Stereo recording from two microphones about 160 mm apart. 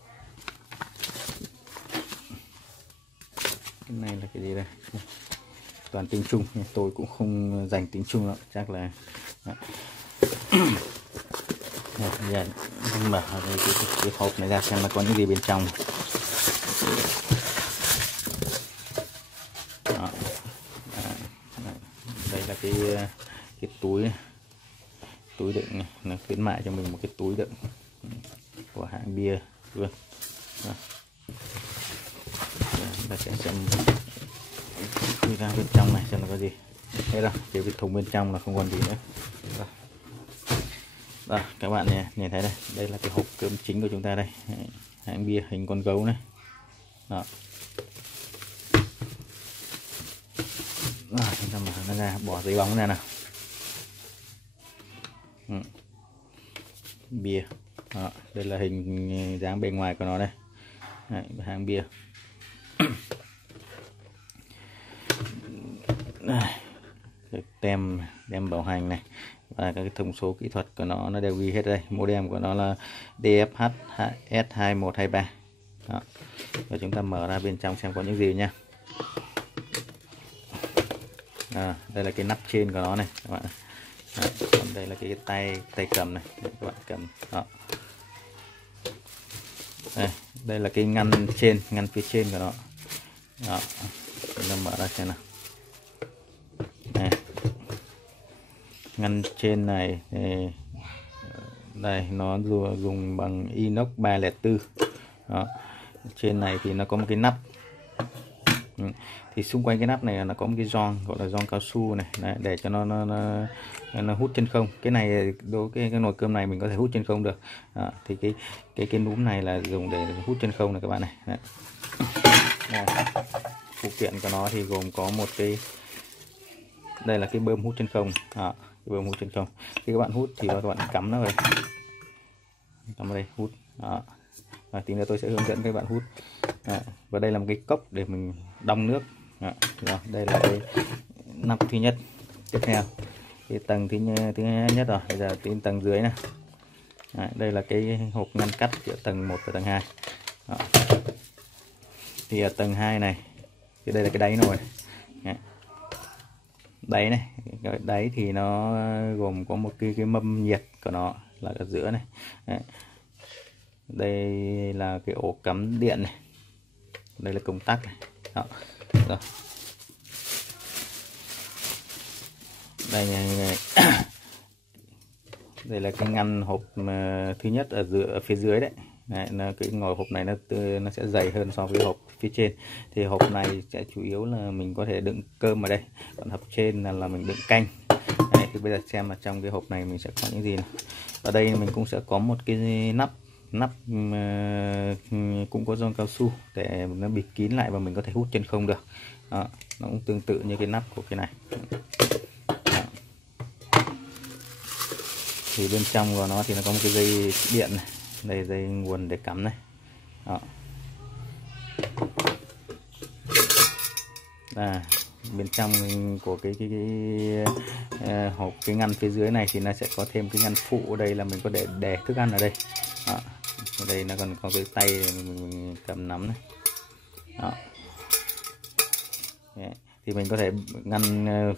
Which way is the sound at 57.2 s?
5° left (ahead or behind).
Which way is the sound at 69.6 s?
5° left (ahead or behind).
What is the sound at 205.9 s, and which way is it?
Speech, 20° left (ahead or behind).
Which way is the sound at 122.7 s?
Centre (ahead or behind).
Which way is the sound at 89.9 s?
10° left (ahead or behind).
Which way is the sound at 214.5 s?
15° left (ahead or behind).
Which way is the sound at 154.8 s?
15° left (ahead or behind).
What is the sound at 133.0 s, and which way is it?
Speech, 10° left (ahead or behind).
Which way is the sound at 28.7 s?
10° left (ahead or behind).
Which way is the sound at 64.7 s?
10° left (ahead or behind).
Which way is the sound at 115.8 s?
10° left (ahead or behind).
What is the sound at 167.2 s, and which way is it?
Speech, 10° left (ahead or behind).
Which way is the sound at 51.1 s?
10° left (ahead or behind).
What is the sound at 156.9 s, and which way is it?
Speech, 15° left (ahead or behind).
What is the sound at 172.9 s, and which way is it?
Speech, 20° left (ahead or behind).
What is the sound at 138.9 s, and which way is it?
Cutlery, 10° left (ahead or behind).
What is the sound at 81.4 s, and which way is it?
Speech, 20° left (ahead or behind).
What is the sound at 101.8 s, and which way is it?
Speech, 5° left (ahead or behind).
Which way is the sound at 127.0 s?
10° left (ahead or behind).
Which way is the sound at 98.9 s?
10° left (ahead or behind).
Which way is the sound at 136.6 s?
20° left (ahead or behind).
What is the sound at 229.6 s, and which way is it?
Speech, 15° left (ahead or behind).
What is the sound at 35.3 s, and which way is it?
Speech, 10° left (ahead or behind).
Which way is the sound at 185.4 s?
10° left (ahead or behind).